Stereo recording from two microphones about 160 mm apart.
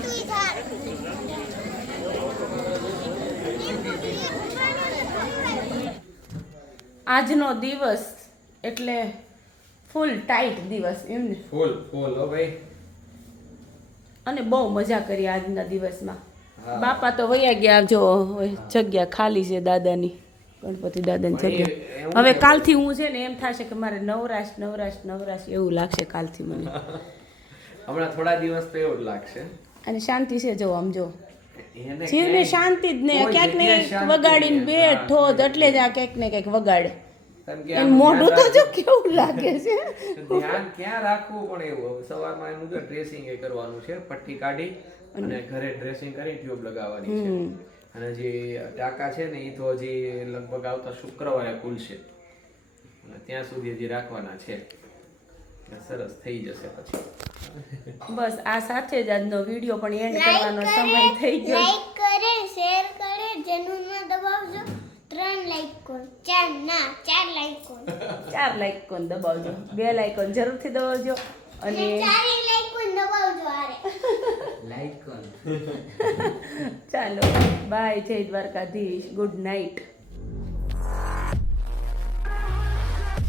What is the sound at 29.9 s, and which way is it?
A woman's voice, 20° left (ahead or behind).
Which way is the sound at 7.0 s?
5° left (ahead or behind).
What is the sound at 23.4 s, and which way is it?
A woman's voice, centre (ahead or behind).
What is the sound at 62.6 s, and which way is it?
Child singing, 35° left (ahead or behind).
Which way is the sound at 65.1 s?
30° left (ahead or behind).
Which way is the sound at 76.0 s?
15° right (ahead or behind).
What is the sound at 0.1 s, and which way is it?
Children playing, 20° right (ahead or behind).